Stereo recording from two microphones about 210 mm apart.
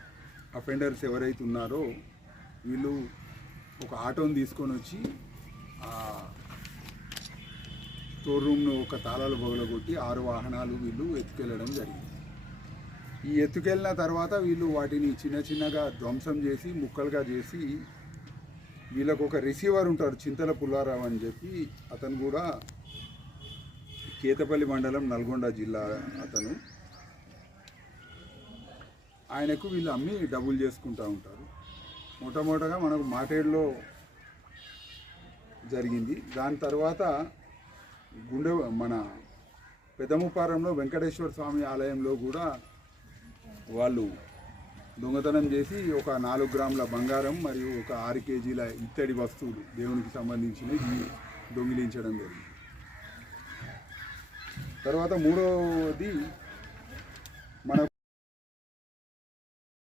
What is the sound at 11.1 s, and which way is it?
Speech, 60° right (ahead or behind).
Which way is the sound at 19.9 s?
Centre (ahead or behind).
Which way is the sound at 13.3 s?
Centre (ahead or behind).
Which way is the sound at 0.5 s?
Centre (ahead or behind).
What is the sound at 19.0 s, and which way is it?
A man's voice, centre (ahead or behind).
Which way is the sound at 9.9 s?
Centre (ahead or behind).